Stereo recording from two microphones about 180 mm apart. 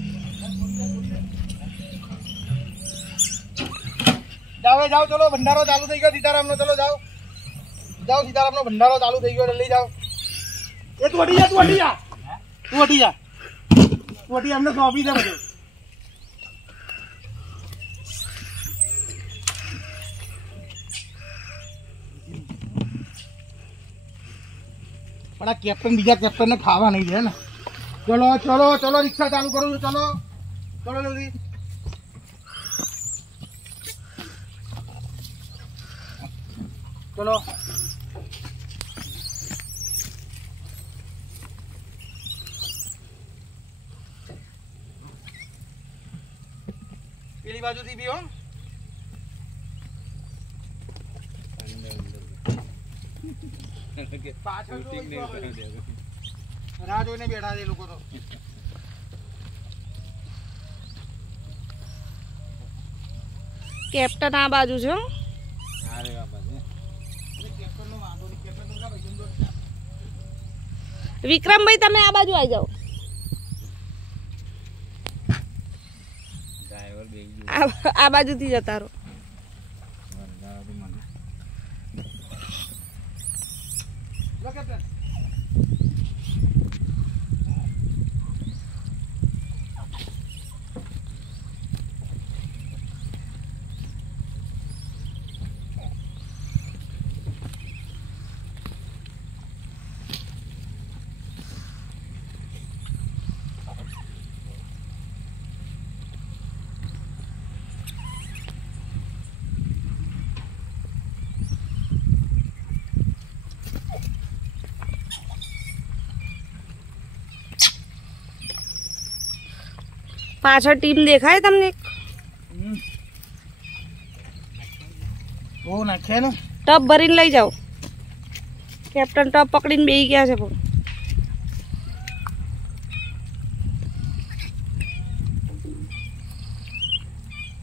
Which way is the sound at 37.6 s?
5° right (ahead or behind).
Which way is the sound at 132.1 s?
60° left (ahead or behind).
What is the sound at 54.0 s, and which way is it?
Speech, 35° left (ahead or behind).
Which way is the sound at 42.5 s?
50° left (ahead or behind).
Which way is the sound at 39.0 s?
Centre (ahead or behind).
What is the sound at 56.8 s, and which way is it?
Speech, centre (ahead or behind).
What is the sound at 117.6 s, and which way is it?
Cat, 20° left (ahead or behind).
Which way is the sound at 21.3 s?
10° left (ahead or behind).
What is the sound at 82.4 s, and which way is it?
Rodents, 45° right (ahead or behind).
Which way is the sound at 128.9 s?
5° right (ahead or behind).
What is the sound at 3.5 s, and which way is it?
Rodents, 15° right (ahead or behind).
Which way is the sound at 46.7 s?
55° left (ahead or behind).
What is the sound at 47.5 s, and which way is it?
Speech, 10° right (ahead or behind).